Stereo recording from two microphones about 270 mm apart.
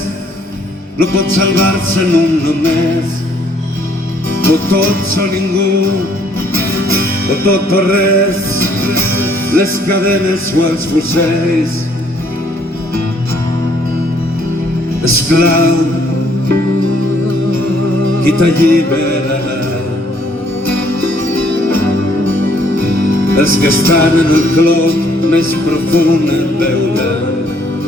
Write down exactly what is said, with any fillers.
no pot salvar-se en un només, o tots o ningú, o tot o res, les cadenes o els fusells. Esclau, qui t'alliberarà? Els que estan en el clot més profund en veuran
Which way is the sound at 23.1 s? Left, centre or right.
Right.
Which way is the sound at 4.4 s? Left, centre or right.
Right.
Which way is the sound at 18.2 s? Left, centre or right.
Right.